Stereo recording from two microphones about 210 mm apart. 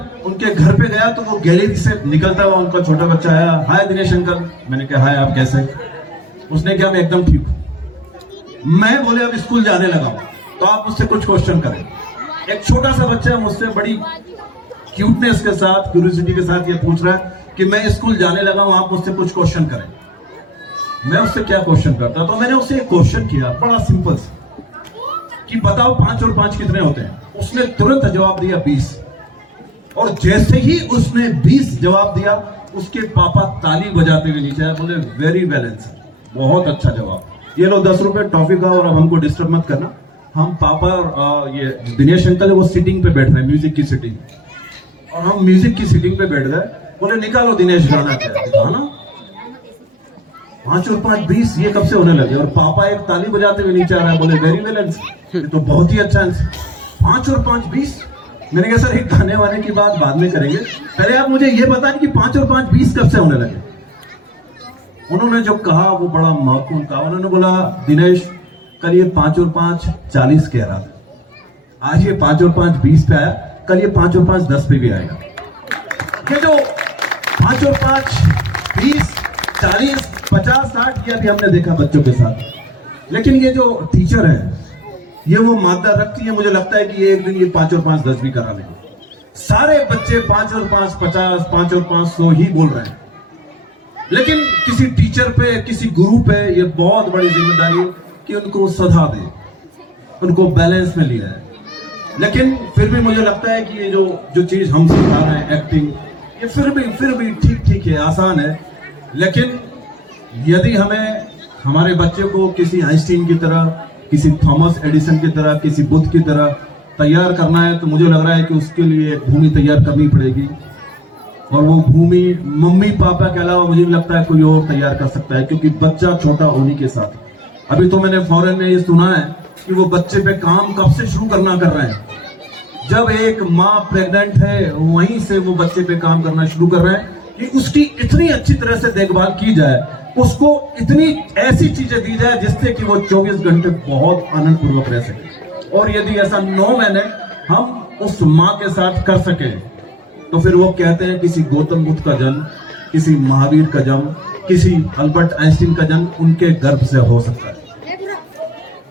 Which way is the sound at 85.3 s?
50° right (ahead or behind).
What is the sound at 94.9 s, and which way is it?
A man's voice, 50° right (ahead or behind).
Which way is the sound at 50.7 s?
45° right (ahead or behind).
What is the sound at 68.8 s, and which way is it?
A man's voice, 50° right (ahead or behind).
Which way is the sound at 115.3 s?
50° right (ahead or behind).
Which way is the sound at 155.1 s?
50° right (ahead or behind).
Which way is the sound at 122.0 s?
50° right (ahead or behind).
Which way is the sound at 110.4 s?
50° right (ahead or behind).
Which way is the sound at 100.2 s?
50° right (ahead or behind).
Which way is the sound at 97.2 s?
30° right (ahead or behind).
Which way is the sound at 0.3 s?
50° right (ahead or behind).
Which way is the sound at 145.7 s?
55° right (ahead or behind).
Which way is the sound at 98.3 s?
50° right (ahead or behind).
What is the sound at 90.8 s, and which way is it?
A man's voice, 50° right (ahead or behind).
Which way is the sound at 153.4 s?
50° right (ahead or behind).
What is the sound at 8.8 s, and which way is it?
A man's voice, 50° right (ahead or behind).